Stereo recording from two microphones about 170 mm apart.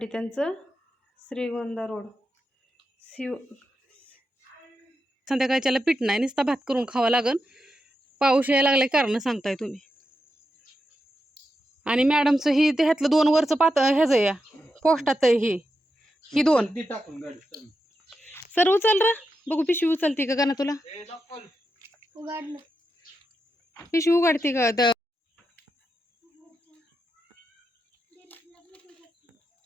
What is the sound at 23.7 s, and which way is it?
Speech, 15° left (ahead or behind).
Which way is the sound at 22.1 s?
15° right (ahead or behind).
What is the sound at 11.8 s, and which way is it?
Speech, 5° right (ahead or behind).